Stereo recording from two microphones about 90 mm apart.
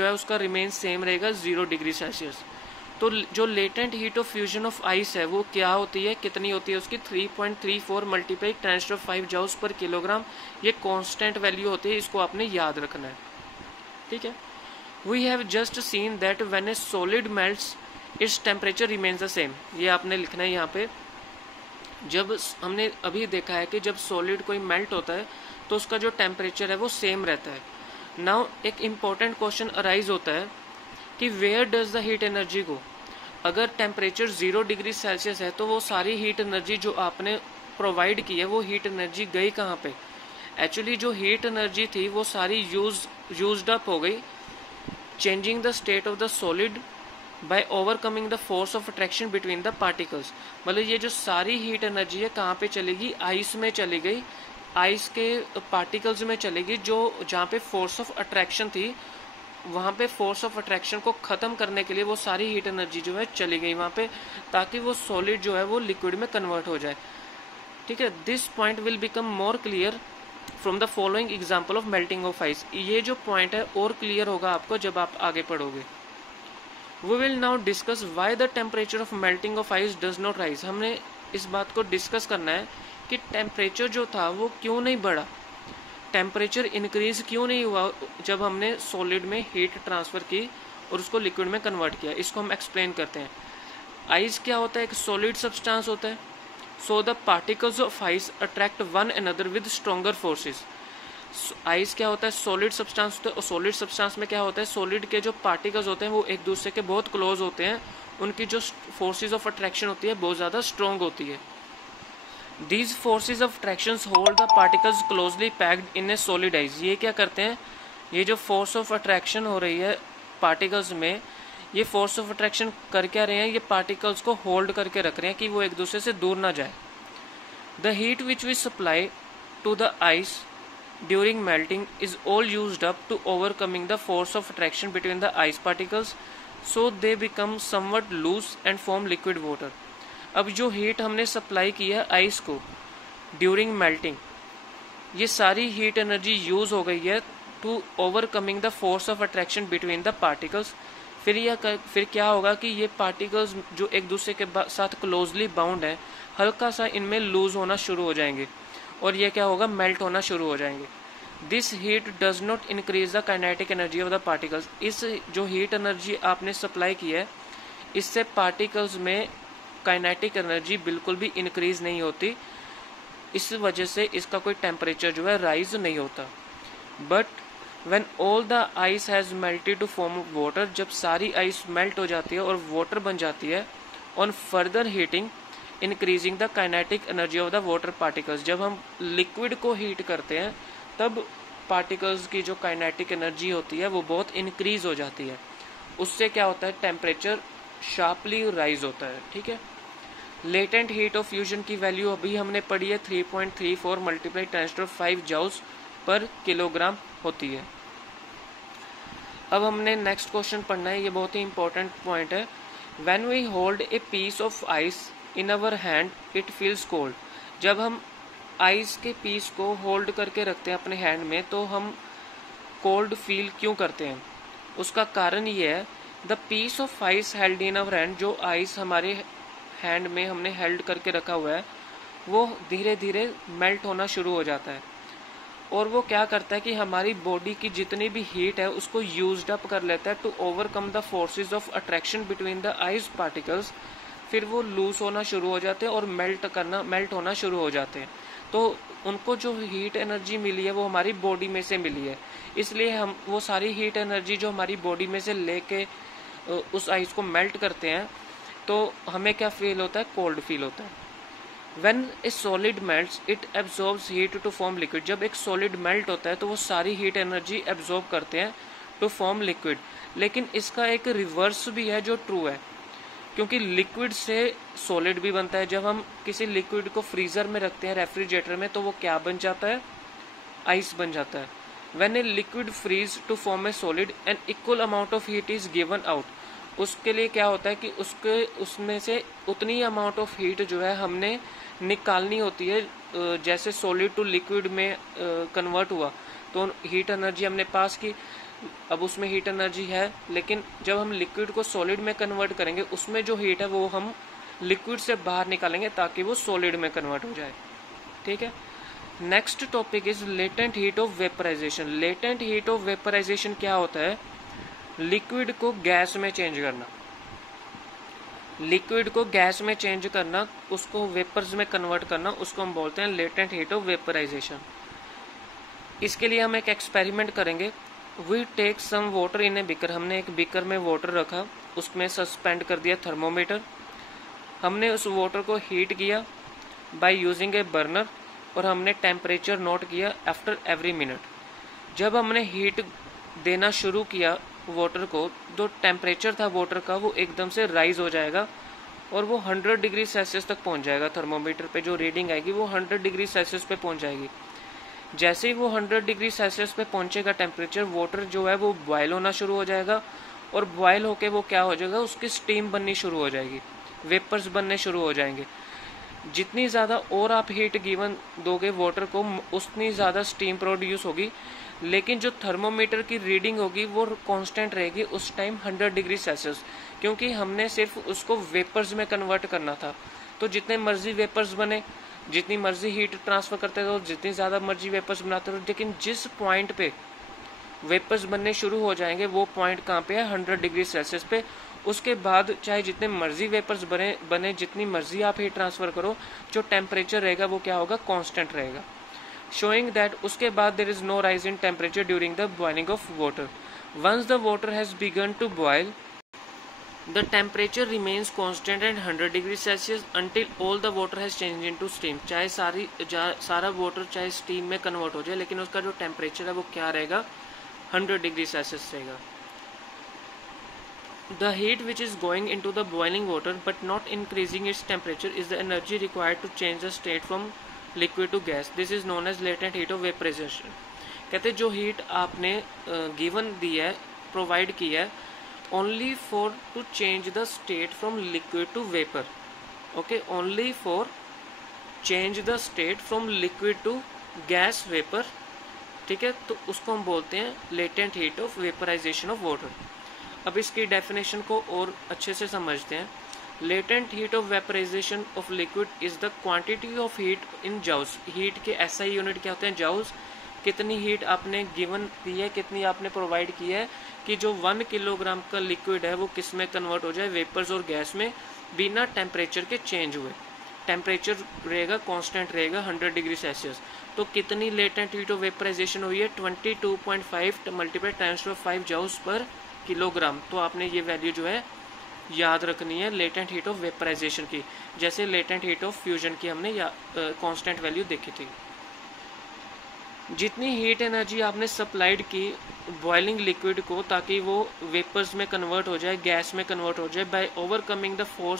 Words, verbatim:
जो है उसका रिमेन सेम रहेगा ज़ीरो डिग्री सेल्सियस। तो जो latent heat of fusion of ice है वो क्या होती है, कितनी होती है उसकी, three point three four multiply ten to five joules पर किलोग्राम। ये कांस्टेंट वैल्यू होती है, इसको आपने याद रखना है, ठीक है। We have just seen that when A solid melts its temperature remains the same. ये आपने लिखना है यहाँ पे। जब हमने अभी देखा है कि जब सॉलिड कोई मेल्ट होता है तो उसका जो टेम्परेचर है वो सेम रहता है। नाउ एक इम्पॉर्टेंट क्वेश्चन अराइज होता है कि where does the heat energy गो। अगर टेम्परेचर जीरो डिग्री सेल्सियस है तो वो सारी हीट एनर्जी जो आपने प्रोवाइड की है वो हीट एनर्जी गई कहाँ पे। एक्चुअली जो हीट एनर्जी थी वो सारी यूज यूज्ड अप हो गई, changing the state of the solid bye overcoming the force of attraction between the particles. मतलब ये जो सारी हीट एनर्जी है कहाँ पे चलेगी, आइस में चली गई, आइस के पार्टिकल्स में चलेगी, जो जहाँ पे फोर्स ऑफ अट्रैक्शन थी वहाँ पे फोर्स ऑफ अट्रैक्शन को ख़त्म करने के लिए वो सारी हीट एनर्जी जो है चली गई वहाँ पे, ताकि वो सॉलिड जो है वो लिक्विड में कन्वर्ट हो जाए, ठीक है। This point will become more clear from the following example of melting of ice. ये जो पॉइंट है और क्लियर होगा आपको जब आप आगे पढ़ोगे। We will now discuss why the temperature of melting of ice does not rise. हमने इस बात को डिस्कस करना है कि टेम्परेचर जो था वो क्यों नहीं बढ़ा, टेम्परेचर इंक्रीज क्यों नहीं हुआ जब हमने सॉलिड में हीट ट्रांसफर की और उसको लिक्विड में कन्वर्ट किया। इसको हम एक्सप्लेन करते हैं। आइस क्या होता है, एक सॉलिड सब्सटेंस होता है। So the particles of ice attract one another with stronger forces. Ice क्या होता है, सॉलिड सब्सटेंस। तो सॉलिड सब्सटेंस में क्या होता है, सॉलिड के जो पार्टिकल्स होते हैं वो एक दूसरे के बहुत क्लोज होते हैं, उनकी जो फोर्सेज ऑफ अट्रैक्शन होती है बहुत ज़्यादा स्ट्रॉन्ग होती है। These forces of attractions hold the particles closely packed in a solid ice। ये क्या करते हैं, ये जो force of attraction हो रही है particles में, ये force of attraction कर क्या रहे हैं, ये particles को hold करके रख रहे हैं कि वो एक दूसरे से दूर ना जाए। The heat which we supply to the ice during melting is all used up to overcoming the force of attraction between the ice particles, so they become somewhat loose and form liquid water। अब जो heat हमने supply की है ice को during melting, ये सारी heat energy use हो गई है to overcoming the force of attraction between the particles. फिर यह फिर क्या होगा कि ये पार्टिकल्स जो एक दूसरे के साथ क्लोजली बाउंड है, हल्का सा इनमें लूज होना शुरू हो जाएंगे और ये क्या होगा, मेल्ट होना शुरू हो जाएंगे। This heat does not increase the kinetic energy of the particles. इस जो हीट एनर्जी आपने सप्लाई की है इससे पार्टिकल्स में काइनेटिक एनर्जी बिल्कुल भी इंक्रीज नहीं होती, इस वजह से इसका कोई टेम्परेचर जो है राइज नहीं होता। But when all the ice has melted to form water, जब सारी आइस मेल्ट हो जाती है और वाटर बन जाती है, on further heating increasing the kinetic energy of the water particles. जब हम लिक्विड को हीट करते हैं तब पार्टिकल्स की जो काइनेटिक एनर्जी होती है वो बहुत इंक्रीज हो जाती है, उससे क्या होता है, टेम्परेचर शार्पली राइज होता है, ठीक है। लेटेंट हीट ऑफ फ्यूजन की वैल्यू अभी हमने पढ़ी है three point three four multiply ten to five joules पर किलोग्राम होती है। अब हमने नेक्स्ट क्वेश्चन पढ़ना है, ये बहुत ही इंपॉर्टेंट पॉइंट है। When we hold a piece of ice in our hand it feels cold. जब हम आइस के पीस को होल्ड करके रखते हैं अपने हैंड में तो हम कोल्ड फील क्यों करते हैं, उसका कारण ये है, the piece of ice held in our hand, जो आइस हमारे हैंड में हमने हेल्ड करके रखा हुआ है वो धीरे धीरे मेल्ट होना शुरू हो जाता है और वो क्या करता है कि हमारी बॉडी की जितनी भी हीट है उसको यूज्ड अप कर लेता है to overcome the forces of attraction between the ice particles. फिर वो लूज होना शुरू हो जाते हैं और मेल्ट करना मेल्ट होना शुरू हो जाते हैं। तो उनको जो हीट एनर्जी मिली है वो हमारी बॉडी में से मिली है, इसलिए हम वो सारी हीट एनर्जी जो हमारी बॉडी में से लेके उस आइस को मेल्ट करते हैं तो हमें क्या फील होता है, कोल्ड फील होता है। When a solid melts, it absorbs heat to form liquid. जब एक solid melt होता है तो वो सारी heat energy absorb करते हैं to form liquid. लेकिन इसका एक reverse भी है जो true है, क्योंकि liquid से solid भी बनता है. जब हम किसी liquid को freezer में रखते हैं, refrigerator में, तो वो क्या बन जाता है? Ice बन जाता है. When a liquid freeze to form a solid, an equal amount of heat is given out. उसके लिए क्या होता है कि उसके उसमें से उतनी अमाउंट ऑफ हीट जो है हमने निकालनी होती है. जैसे सॉलिड टू लिक्विड में कन्वर्ट हुआ तो हीट एनर्जी हमने पास की, अब उसमें हीट एनर्जी है, लेकिन जब हम लिक्विड को सॉलिड में कन्वर्ट करेंगे उसमें जो हीट है वो हम लिक्विड से बाहर निकालेंगे ताकि वो सॉलिड में कन्वर्ट हो जाए. ठीक है. Next topic is latent heat of vaporisation. Latent heat of vaporisation क्या होता है? लिक्विड को गैस में चेंज करना. लिक्विड को गैस में चेंज करना, उसको वेपर्स में कन्वर्ट करना, उसको हम बोलते हैं लेटेंट हीट ऑफ वेपराइजेशन. इसके लिए हम एक एक्सपेरिमेंट करेंगे. We take some water in a beaker. हमने एक बीकर में वाटर रखा, उसमें सस्पेंड कर दिया थर्मोमीटर. हमने उस वाटर को हीट किया बाय यूजिंग ए बर्नर और हमने टेम्परेचर नोट किया आफ्टर एवरी मिनट. जब हमने हीट देना शुरू किया वाटर को, जो टेम्परेचर था वाटर का वो एकदम से राइज हो जाएगा और वो हंड्रेड डिग्री सेल्सियस तक पहुंच जाएगा. थर्मोमीटर पे जो रीडिंग आएगी वो हंड्रेड डिग्री सेल्सियस पे पहुंच जाएगी. जैसे ही वो हंड्रेड डिग्री सेल्सियस पे पहुंचेगा टेम्परेचर, वाटर जो है वो बॉयल होना शुरू हो जाएगा और बॉयल होके वो क्या हो जाएगा, उसकी स्टीम बननी शुरू हो जाएगी, वेपर्स बनने शुरू हो जाएंगे. जितनी ज़्यादा और आप हीट गिवन दोगे वाटर को, उतनी ज़्यादा स्टीम प्रोड्यूस होगी, लेकिन जो थर्मोमीटर की रीडिंग होगी वो कांस्टेंट रहेगी उस टाइम हंड्रेड डिग्री सेल्सियस, क्योंकि हमने सिर्फ उसको वेपर्स में कन्वर्ट करना था. तो जितने मर्जी वेपर्स बने, जितनी मर्जी हीट ट्रांसफर करते रहो, जितनी ज़्यादा मर्जी वेपर्स बनाते रहो, लेकिन जिस पॉइंट पे वेपर्स बनने शुरू हो जाएंगे वो पॉइंट कहाँ पे है? हंड्रेड डिग्री सेल्सियस पे. उसके बाद चाहे जितने मर्जी वेपर्स बने बने जितनी मर्जी आप हीट ट्रांसफर करो, जो टेम्परेचर रहेगा वो क्या होगा? कांस्टेंट रहेगा. शोइंग दैट उसके बाद there is no rise in temperature during the boiling of water. Once the water has begin to boil, the temperature remains constant eight hundred degree Celsius until all the water has change into steam. चाहे सारी सारा water चाहे steam में convert हो जाए, लेकिन उसका जो टेम्परेचर है वो क्या रहेगा? हंड्रेड डिग्री सेल्सियस रहेगा. The heat which is going into the boiling water but not increasing its temperature is the energy required to change the state from liquid to gas. This is known as latent heat of vaporization. कहते जो heat आपने given the है, provide की है, only for to change the state from liquid to vapor. Okay, only for change the state from liquid to gas vapor. ठीक है, तो उसको हम बोलते हैं latent heat of vaporization of water. अब इसकी डेफिनेशन को और अच्छे से समझते हैं. Latent heat of vaporisation of liquid is the quantity of heat in जाउज. Heat के एसआई यूनिट क्या होते हैं? जाउज. कितनी हीट आपने गिवन दी है, कितनी आपने प्रोवाइड की है कि जो वन किलोग्राम का लिक्विड है वो किस में कन्वर्ट हो जाए? वेपर्स और गैस में, बिना टेम्परेचर के चेंज हुए. टेम्परेचर रहेगा कांस्टेंट रहेगा हंड्रेड डिग्री सेल्सियस. तो कितनी लेटेंट हीट ऑफ वेपराइजेशन हुई है? Twenty two point five multiply times to five जाउज पर किलोग्राम. तो आपने ये वैल्यू जो है याद रखनी है लेटेंट हीट ऑफ वेपराइजेशन की, जैसे लेटेंट हीट ऑफ फ्यूजन की हमने कांस्टेंट वैल्यू देखी थी. जितनी हीट एनर्जी आपने सप्लाइड की बॉइलिंग लिक्विड को ताकि वो वेपर्स में कन्वर्ट हो जाए, गैस में कन्वर्ट हो जाए, बाय ओवरकमिंग द फोर्स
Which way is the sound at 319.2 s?
Centre (ahead or behind).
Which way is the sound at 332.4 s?
15° left (ahead or behind).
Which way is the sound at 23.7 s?
10° left (ahead or behind).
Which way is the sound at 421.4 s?
10° left (ahead or behind).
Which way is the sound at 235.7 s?
10° left (ahead or behind).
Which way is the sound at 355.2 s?
10° left (ahead or behind).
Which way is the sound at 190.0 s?
15° left (ahead or behind).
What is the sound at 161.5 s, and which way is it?
Speech, 5° left (ahead or behind).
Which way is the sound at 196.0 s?
20° left (ahead or behind).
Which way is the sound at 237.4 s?
10° left (ahead or behind).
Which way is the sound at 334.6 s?
5° left (ahead or behind).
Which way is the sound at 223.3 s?
5° left (ahead or behind).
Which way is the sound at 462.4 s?
10° right (ahead or behind).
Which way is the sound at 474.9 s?
10° left (ahead or behind).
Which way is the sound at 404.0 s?
Centre (ahead or behind).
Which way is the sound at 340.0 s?
5° left (ahead or behind).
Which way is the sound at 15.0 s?
5° left (ahead or behind).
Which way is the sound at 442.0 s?
10° left (ahead or behind).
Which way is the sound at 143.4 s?
10° left (ahead or behind).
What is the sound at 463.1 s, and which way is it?
Speech, 5° left (ahead or behind).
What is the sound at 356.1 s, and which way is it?
Speech, 10° left (ahead or behind).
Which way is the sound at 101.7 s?
5° left (ahead or behind).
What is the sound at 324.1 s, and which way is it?
Speech, 5° left (ahead or behind).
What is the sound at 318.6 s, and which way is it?
Speech, 15° left (ahead or behind).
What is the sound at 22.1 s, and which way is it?
Speech, centre (ahead or behind).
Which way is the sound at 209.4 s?
10° left (ahead or behind).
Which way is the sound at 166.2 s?
5° left (ahead or behind).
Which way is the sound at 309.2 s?
5° left (ahead or behind).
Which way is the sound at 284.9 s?
5° left (ahead or behind).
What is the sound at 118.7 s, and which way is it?
Speech, 5° left (ahead or behind).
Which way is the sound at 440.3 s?
15° left (ahead or behind).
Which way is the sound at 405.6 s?
5° left (ahead or behind).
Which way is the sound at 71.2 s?
10° left (ahead or behind).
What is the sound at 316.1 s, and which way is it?
Speech, 10° right (ahead or behind).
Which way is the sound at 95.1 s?
10° left (ahead or behind).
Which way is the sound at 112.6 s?
5° left (ahead or behind).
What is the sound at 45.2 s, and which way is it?
Speech, 10° left (ahead or behind).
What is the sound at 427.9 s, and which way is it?
Speech, 10° left (ahead or behind).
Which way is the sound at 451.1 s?
20° left (ahead or behind).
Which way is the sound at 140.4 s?
10° left (ahead or behind).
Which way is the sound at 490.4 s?
10° left (ahead or behind).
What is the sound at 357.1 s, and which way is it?
Speech, centre (ahead or behind).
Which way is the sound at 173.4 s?
5° left (ahead or behind).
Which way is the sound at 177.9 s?
15° left (ahead or behind).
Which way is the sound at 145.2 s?
5° left (ahead or behind).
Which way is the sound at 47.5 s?
10° left (ahead or behind).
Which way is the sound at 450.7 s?
15° left (ahead or behind).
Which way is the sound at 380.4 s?
5° left (ahead or behind).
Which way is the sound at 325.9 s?
Centre (ahead or behind).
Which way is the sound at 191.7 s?
10° left (ahead or behind).